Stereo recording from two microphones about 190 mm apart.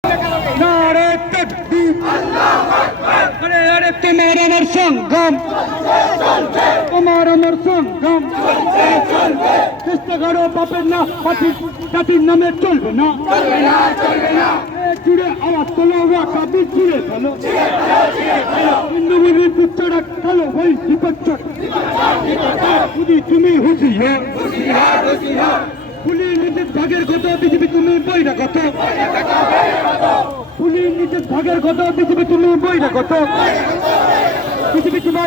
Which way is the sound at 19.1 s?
30° left (ahead or behind).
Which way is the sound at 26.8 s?
60° left (ahead or behind).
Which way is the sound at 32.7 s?
Centre (ahead or behind).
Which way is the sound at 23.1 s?
45° left (ahead or behind).